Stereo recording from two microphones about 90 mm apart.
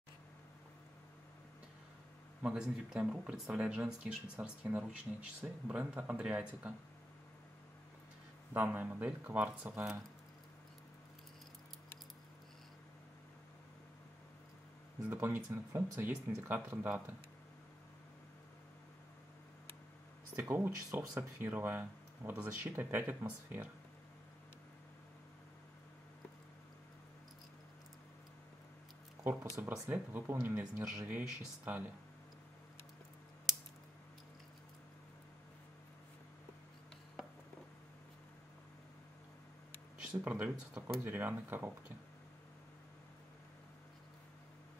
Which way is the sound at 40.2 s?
15° right (ahead or behind).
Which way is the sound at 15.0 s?
25° right (ahead or behind).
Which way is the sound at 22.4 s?
20° right (ahead or behind).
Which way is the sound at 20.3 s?
30° right (ahead or behind).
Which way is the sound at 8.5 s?
20° right (ahead or behind).